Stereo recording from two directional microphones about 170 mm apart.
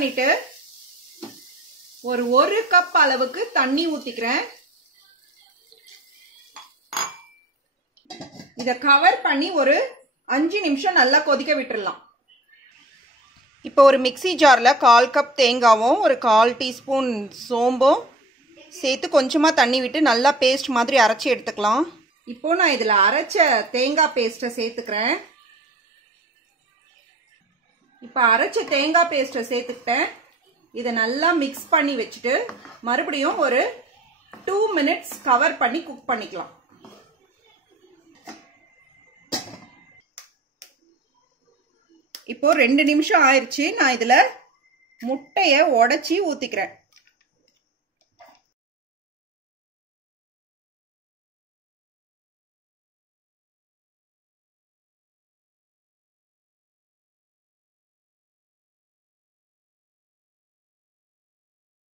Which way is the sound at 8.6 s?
50° right (ahead or behind).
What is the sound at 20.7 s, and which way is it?
A woman's voice, centre (ahead or behind).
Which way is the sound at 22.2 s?
40° right (ahead or behind).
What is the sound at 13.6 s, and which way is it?
Speech, centre (ahead or behind).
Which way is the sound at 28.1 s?
30° right (ahead or behind).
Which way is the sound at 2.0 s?
60° right (ahead or behind).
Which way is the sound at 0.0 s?
55° right (ahead or behind).